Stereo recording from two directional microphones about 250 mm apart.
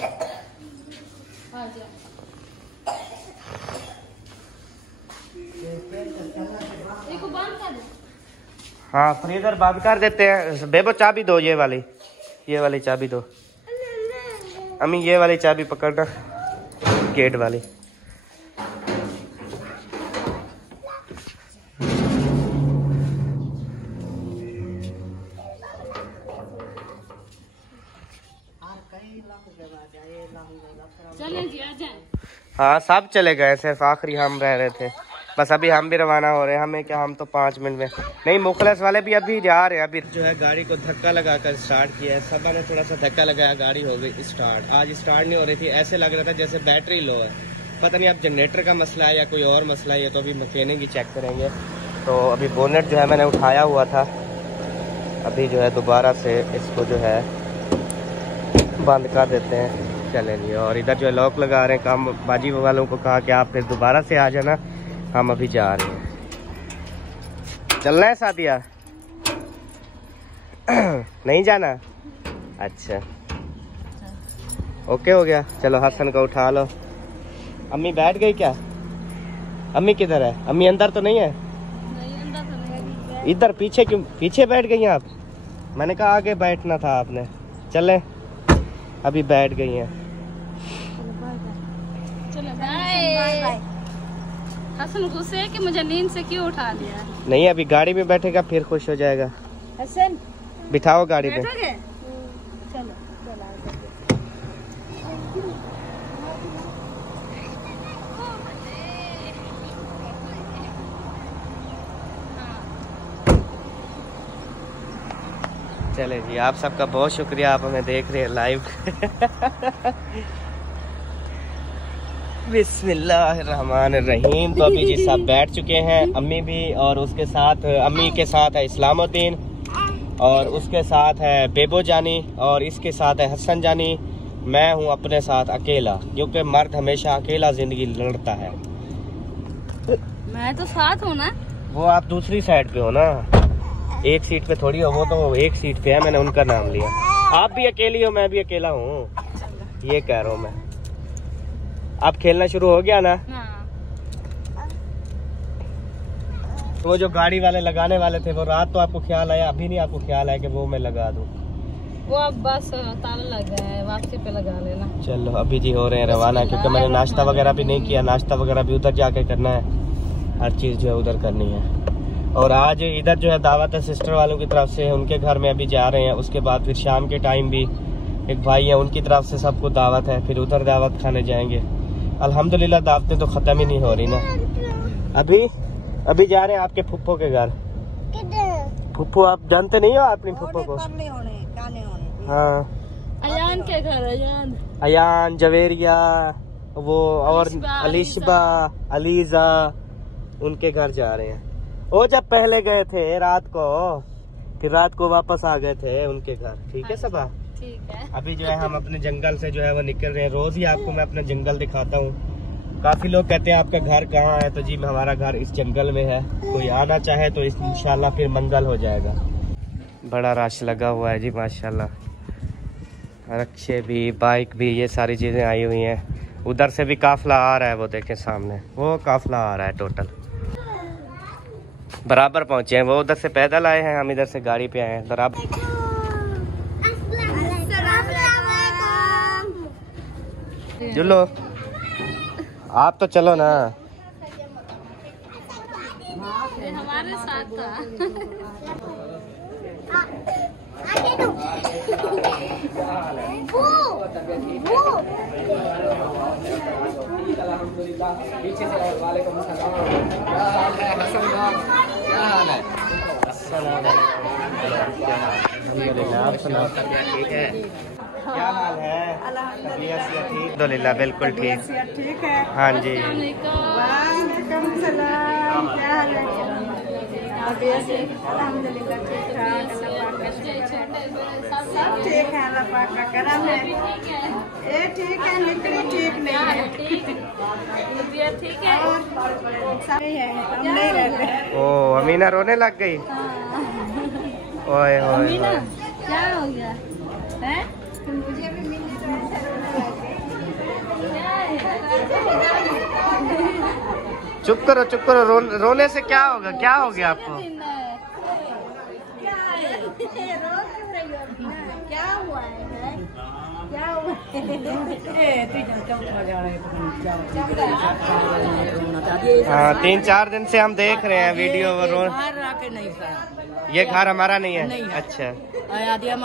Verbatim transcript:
हाँ फ्रीजर बंद कर देते हैं। बेबो चाबी दो, ये वाली ये वाली चाबी दो। अम्मी ये वाली चाबी पकड़ना, गेट वाली। हाँ सब चले गए, सिर्फ आखिरी हम रह रहे थे। बस अभी हम भी रवाना हो रहे हैं। हमें क्या, हम तो पाँच मिनट में नहीं, मुखलस वाले भी अभी जा रहे हैं। अभी जो है गाड़ी को धक्का लगाकर स्टार्ट किया है। सबा ने थोड़ा सा धक्का लगाया, गाड़ी हो गई स्टार्ट। आज स्टार्ट नहीं हो रही थी, ऐसे लग रहा था जैसे बैटरी लो है। पता नहीं अब जनरेटर का मसला है या कोई और मसला है, तो अभी मैकेनिक ही चेक करेंगे। तो अभी बोनेट जो है मैंने उठाया हुआ था, अभी जो है दोबारा से इसको जो है बंद कर देते हैं। चले जी, और इधर जो है लॉक लगा रहे हैं। काम बाजी वालों को कहा कि आप फिर दोबारा से आ जाना, हम अभी जा रहे हैं। चलना है सादिया? नहीं जाना? अच्छा ओके हो गया। चलो हसन को उठा लो। अम्मी बैठ गई क्या? अम्मी किधर है? अम्मी अंदर तो नहीं है? नहीं अंदर तो नहीं। इधर पीछे क्यों पीछे बैठ गई आप? मैंने कहा आगे बैठना था आपने। चले, अभी बैठ गई हैं। हसन गुस्से है कि मुझे नींद से क्यों उठा लिया। नहीं अभी गाड़ी में बैठेगा फिर खुश हो जाएगा। हसन बिठाओ गाड़ी में। चलो चले जी, आप सबका बहुत शुक्रिया, आप हमें देख रहे हैं लाइव। बिस्मिल्लाहिर्रहमानिर्रहीम। तो अभी जी सब बैठ चुके हैं, अम्मी भी, और उसके साथ अम्मी के साथ है इस्लामुद्दीन, और उसके साथ है बेबो जानी, और इसके साथ है हसन जानी। मैं हूँ अपने साथ अकेला, क्योंकि मर्द हमेशा अकेला जिंदगी लड़ता है। मैं तो साथ हूँ ना। वो आप दूसरी साइड पे हो ना, एक सीट पे थोड़ी हो। वो तो एक सीट पे है, मैंने उनका नाम लिया। आप भी अकेली हो, मैं भी अकेला हूँ, ये कह रहा हूँ मैं। अब खेलना शुरू हो गया ना? हाँ। वो जो गाड़ी वाले लगाने वाले थे, वो रात तो आपको ख्याल आया, अभी नहीं आपको ख्याल आया कि वो मैं लगा दूं? वो अब बस ताला वापसी पे लगा लेना। चलो अभी जी हो रहे हैं रवाना, क्योंकि मैंने नाश्ता वगैरह भी नहीं किया। नाश्ता वगैरह भी उधर जाके करना है, हर चीज़ जो है उधर करनी है। और आज इधर जो है दावत है सिस्टर वालों की तरफ से, उनके घर में अभी जा रहे हैं। उसके बाद फिर शाम के टाइम भी एक भाई है, उनकी तरफ से सबको दावत है, फिर उधर दावत खाने जाएंगे। अल्हम्दुलिल्लाह दावतें तो ख़त्म ही नहीं हो रही ना। अभी अभी जा रहे हैं आपके फुप्पो के घर। फुप्पो आप जानते नहीं हो अपनी फुप्पो को? हाँ, अयान के घर। अयान अयान जवेरिया वो और अलिशबा अलीजा, उनके घर जा रहे हैं। वो जब पहले गए थे रात को, फिर रात को वापस आ गए थे उनके घर। ठीक है सबा? ठीक है। अभी जो है हम अपने जंगल से जो है वो निकल रहे हैं। रोज ही आपको मैं अपना जंगल दिखाता हूँ। काफी लोग कहते हैं आपका घर कहाँ है, तो जी हमारा घर इस जंगल में है। कोई आना चाहे तो इंशाल्लाह फिर मंगल हो जाएगा। बड़ा रश लगा हुआ है जी माशाल्लाह। रिक्शे भी, बाइक भी, ये सारी चीजें आई हुई हैं। उधर से भी काफिला आ रहा है, वो देखें सामने वो काफिला आ रहा है। टोटल बराबर पहुंचे हैं। वो उधर से पैदल आए हैं, हम इधर से गाड़ी पे आए हैं बराबर। जुल्लो आप तो चलो ना, हमारे साथ था। ठीक है, क्या हाल है? अल्हम्दुलिल्लाह बिल्कुल ठीक। ठीक है। हाँ जी। अल्हम्दुलिल्लाह ठीक ठाक, सब ठीक है, अल्लाह पाक का करम है। ये ठीक है, लेकिन ठीक नहीं है। ठीक है, हम नहीं रहते। ओ अमीना रोने लग गई। ओए ओए क्या हो गया है? मुझे भी मिलने चुप करो चुप करो। रो, रोने से क्या होगा? क्या हो गया आपको? क्या हुआ है? क्या हुआ? हाँ, तीन चार दिन से हम देख रहे हैं वीडियो। रो ये घर हमारा नहीं है। अच्छा।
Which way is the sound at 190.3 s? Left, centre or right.
Centre.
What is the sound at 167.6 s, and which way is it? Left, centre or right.
Speech, centre.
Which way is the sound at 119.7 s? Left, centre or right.
Centre.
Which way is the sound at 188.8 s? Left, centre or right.
Centre.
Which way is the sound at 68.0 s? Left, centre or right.
Centre.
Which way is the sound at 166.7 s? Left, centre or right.
Centre.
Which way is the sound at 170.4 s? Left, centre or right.
Centre.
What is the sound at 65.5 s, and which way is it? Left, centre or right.
Speech, centre.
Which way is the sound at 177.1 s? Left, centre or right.
Centre.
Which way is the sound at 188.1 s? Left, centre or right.
Centre.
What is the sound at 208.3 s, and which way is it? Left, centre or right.
Speech, centre.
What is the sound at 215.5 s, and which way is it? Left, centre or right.
Speech, right.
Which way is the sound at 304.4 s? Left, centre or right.
Centre.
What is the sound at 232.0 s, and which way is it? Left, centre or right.
Speech, centre.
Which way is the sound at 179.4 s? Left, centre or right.
Right.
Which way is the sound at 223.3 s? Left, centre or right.
Centre.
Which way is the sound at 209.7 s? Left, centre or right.
Right.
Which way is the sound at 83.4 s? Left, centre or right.
Left.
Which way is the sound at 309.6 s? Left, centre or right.
Right.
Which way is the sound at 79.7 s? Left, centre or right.
Centre.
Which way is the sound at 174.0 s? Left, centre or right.
Right.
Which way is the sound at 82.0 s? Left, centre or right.
Centre.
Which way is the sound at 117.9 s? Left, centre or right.
Centre.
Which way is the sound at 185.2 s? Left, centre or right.
Centre.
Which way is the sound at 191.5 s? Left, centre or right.
Centre.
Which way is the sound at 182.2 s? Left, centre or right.
Right.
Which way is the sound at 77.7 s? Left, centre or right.
Centre.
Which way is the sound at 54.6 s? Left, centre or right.
Centre.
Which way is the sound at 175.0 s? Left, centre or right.
Centre.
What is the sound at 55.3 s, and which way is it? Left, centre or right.
Speech, centre.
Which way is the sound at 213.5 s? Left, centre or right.
Right.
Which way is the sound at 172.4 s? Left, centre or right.
Centre.